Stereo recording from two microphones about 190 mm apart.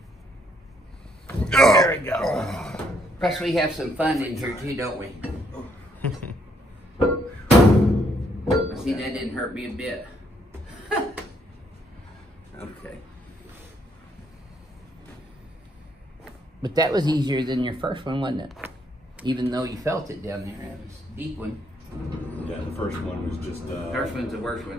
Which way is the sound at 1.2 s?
5° left (ahead or behind).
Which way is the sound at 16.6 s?
20° right (ahead or behind).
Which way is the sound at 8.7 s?
Centre (ahead or behind).